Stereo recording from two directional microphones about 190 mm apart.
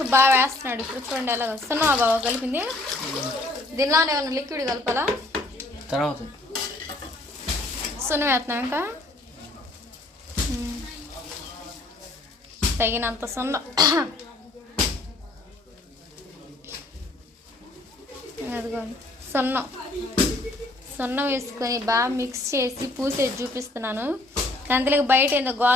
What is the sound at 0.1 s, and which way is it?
Speech, 10° right (ahead or behind).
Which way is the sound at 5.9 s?
Centre (ahead or behind).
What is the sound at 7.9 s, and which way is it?
Speech, 15° right (ahead or behind).